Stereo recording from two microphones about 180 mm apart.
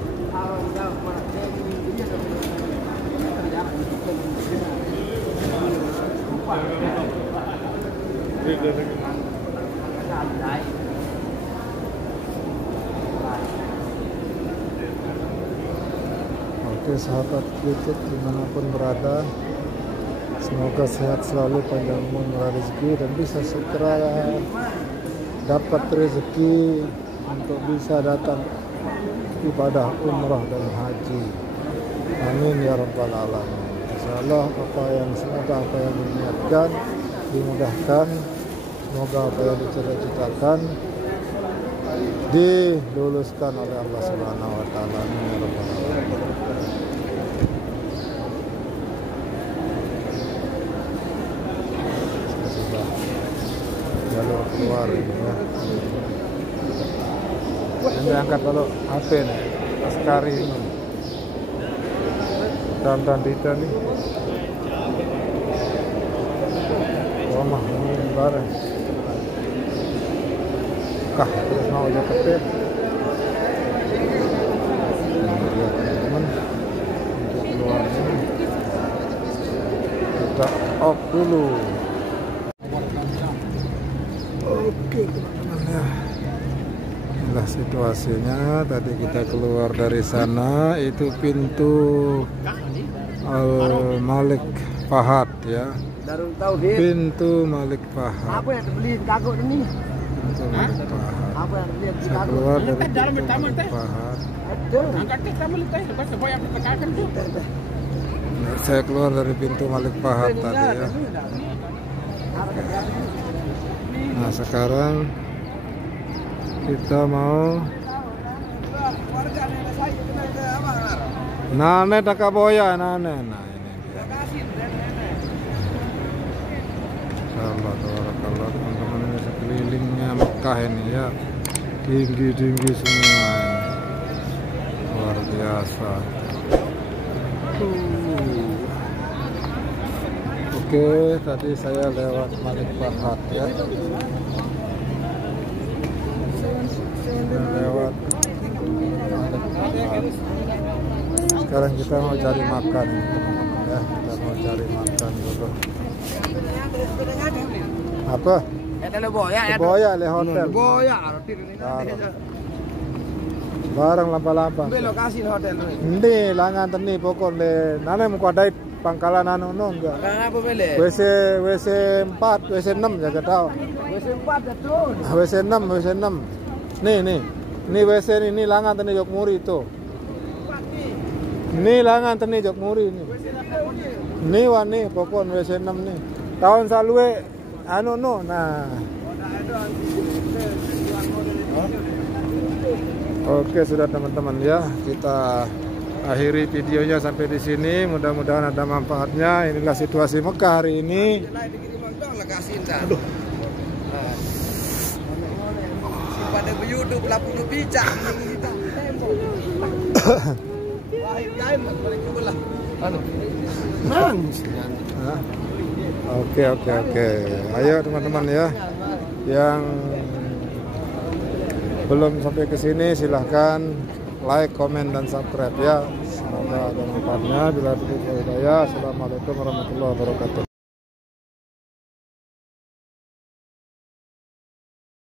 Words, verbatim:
Oke sahabat YouTube dimanapun berada, semoga sehat selalu, panjang umur, murah rezeki, dan bisa segera dapat rezeki untuk bisa datang ibadah umrah dan haji. Amin ya rabbal alamin. Insyaallah apa yang semoga apa yang diniatkan dimudahkan, semoga apa yang dicita-citakan diluluskan oleh Allah Subhanahu wa taala. Amin ya rabbal alamin. Sudah jalur keluar ini ya. Ini angkat dulu H P nih, Askari ini. Dan-dan Dita nih. Rumah ini bareng. Kah, terus mau aja tepi. Teman-teman, untuk keluar ini kita off dulu. Oke teman-teman ya. Inilah situasinya. Tadi kita keluar dari sana, itu pintu Al Malik Fahad ya. Pintu Malik Fahad. Apa yang terbeliin kagok ini? Pintu Malik Fahad. Apa yang terbeliin kagok? Saya keluar dari pintu Malik Fahad. Nah, saya keluar dari pintu Malik Fahad tadi ya. Nah sekarang kita mau nane takaboya nane. Nah ini dia. Insyaallah tabarakallah teman-teman, ini sekelilingnya Mekah ini ya, tinggi-tinggi semua ini. Luar biasa. uh. Oke, tadi saya lewat Malik Fahad ya, lewat Malik Fahad. Sekarang kita mau cari makan ya, kita mau cari makan dulu. Apa? Boya le hotel. Boya. Barang lampa-lampa. Lokasi hotel. Ndi langan teni pokok le nane muka dait pangkalan anu no enggak. Apa bele? W C W C empat, W C enam jaga tahu. W C empat betul. W C enam, W C enam. Nih nih. Ini W C ini, ini langan teni Jok Muri itu. Ini langan teni Jok Muri ini. Ini wani pokok W C enam nih. Tahun salue anu no. Nah. Oke sudah teman-teman ya, kita akhiri videonya sampai di sini. Mudah-mudahan ada manfaatnya. Inilah situasi Mekah hari ini. Pada YouTube lah pun bijak. Oke oke oke. Ayo teman-teman ya, yang belum sampai ke sini silahkan like, komen, dan subscribe ya. Semoga ada manfaatnya. Bila begitu ya. Assalamualaikum warahmatullahi wabarakatuh.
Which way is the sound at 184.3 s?
25° right (ahead or behind).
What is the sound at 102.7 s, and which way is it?
Speech, 45° left (ahead or behind).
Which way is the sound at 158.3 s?
20° right (ahead or behind).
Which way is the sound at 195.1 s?
15° right (ahead or behind).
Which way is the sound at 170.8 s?
15° right (ahead or behind).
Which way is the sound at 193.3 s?
10° right (ahead or behind).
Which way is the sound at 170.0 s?
50° left (ahead or behind).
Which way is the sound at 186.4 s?
10° right (ahead or behind).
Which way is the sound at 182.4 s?
25° right (ahead or behind).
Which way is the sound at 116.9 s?
5° right (ahead or behind).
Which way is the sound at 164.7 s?
25° left (ahead or behind).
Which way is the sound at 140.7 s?
5° left (ahead or behind).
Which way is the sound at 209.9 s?
20° left (ahead or behind).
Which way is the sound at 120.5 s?
25° left (ahead or behind).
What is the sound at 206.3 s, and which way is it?
Speech, 60° left (ahead or behind).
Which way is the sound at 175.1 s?
20° right (ahead or behind).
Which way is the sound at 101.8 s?
20° left (ahead or behind).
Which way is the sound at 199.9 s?
20° left (ahead or behind).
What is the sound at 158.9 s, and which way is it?
Speech, 10° left (ahead or behind).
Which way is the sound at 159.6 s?
20° right (ahead or behind).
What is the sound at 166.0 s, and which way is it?
Speech, 20° right (ahead or behind).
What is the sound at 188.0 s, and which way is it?
Speech, 15° right (ahead or behind).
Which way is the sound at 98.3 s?
15° left (ahead or behind).